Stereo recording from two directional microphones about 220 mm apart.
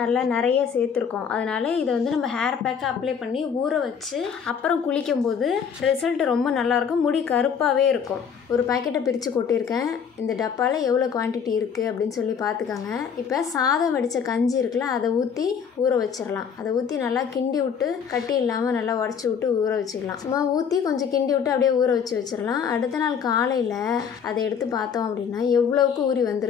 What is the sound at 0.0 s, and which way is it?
A woman's voice, 5° left (ahead or behind).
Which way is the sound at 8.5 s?
15° left (ahead or behind).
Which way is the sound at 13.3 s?
15° left (ahead or behind).